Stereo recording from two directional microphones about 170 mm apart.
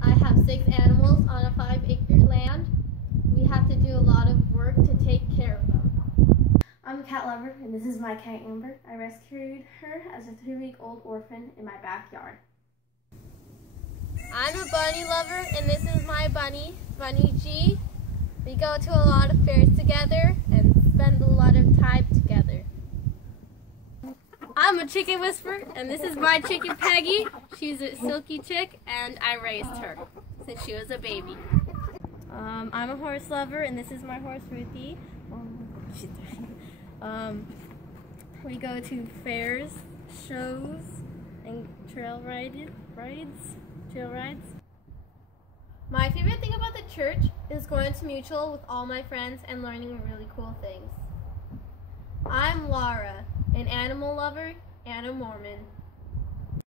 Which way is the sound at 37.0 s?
25° left (ahead or behind).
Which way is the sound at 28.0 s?
20° left (ahead or behind).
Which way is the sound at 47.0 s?
30° left (ahead or behind).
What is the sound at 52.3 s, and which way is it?
A woman's voice, 35° left (ahead or behind).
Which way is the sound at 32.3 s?
25° left (ahead or behind).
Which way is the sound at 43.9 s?
25° left (ahead or behind).